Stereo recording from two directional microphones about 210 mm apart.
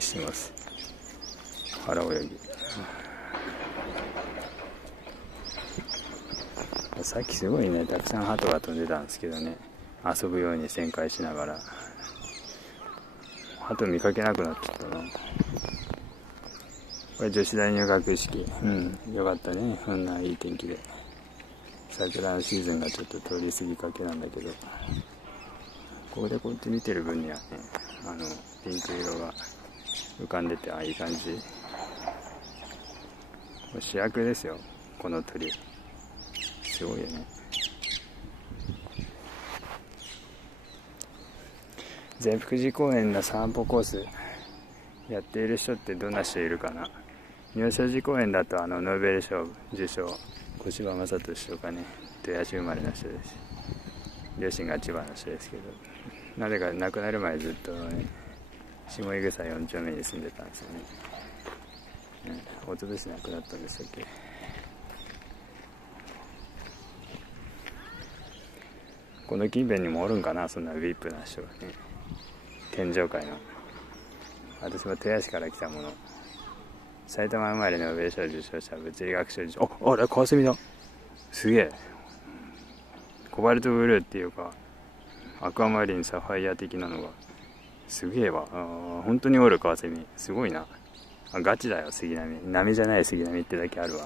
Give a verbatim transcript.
しています。腹泳ぎ。さっきすごいね、たくさん鳩が飛んでたんですけどね、遊ぶように旋回しながら。鳩見かけなくなっちゃったな。これ女子大入学式。うん、よかったね。こんないい天気で。桜のシーズンがちょっと通り過ぎかけなんだけど、ここでこうやって見てる分にはね、あのピンク色が浮かんでて、あ、いい感じ。主役ですよ、この鳥。すごいよね。善福寺公園の散歩コースやっている人ってどんな人いるかな。妙正寺公園だとあのノーベル賞受賞小柴正俊とかね、豊橋生まれの人です。両親が千葉の人ですけど、なぜか亡くなる前ずっとね、下井草よん丁目に住んでたんですよね。うん、一昨年亡くなったんでしたっけ。この近辺にもおるんかな、そんなウィープな人がね。天上界の。私も豊橋から来たもの。埼玉生まれのノーベル賞受賞者、物理学賞受賞。あ、あれ、カワセミだ。すげえ。コバルトブルーっていうか、アクアマリン、サファイア的なのが。すげえわ。あ、本当におるカワセミ。すごいな。あ、ガチだよ、杉並。波じゃない杉並ってだけあるわ。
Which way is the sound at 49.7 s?
10° right (ahead or behind).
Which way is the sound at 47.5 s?
10° left (ahead or behind).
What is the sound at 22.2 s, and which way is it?
Speech, 25° left (ahead or behind).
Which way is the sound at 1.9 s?
Centre (ahead or behind).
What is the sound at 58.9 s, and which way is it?
Speech, centre (ahead or behind).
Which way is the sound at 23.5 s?
25° left (ahead or behind).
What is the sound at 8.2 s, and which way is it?
Speech, centre (ahead or behind).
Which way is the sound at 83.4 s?
5° left (ahead or behind).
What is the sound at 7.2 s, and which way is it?
Speech, 10° left (ahead or behind).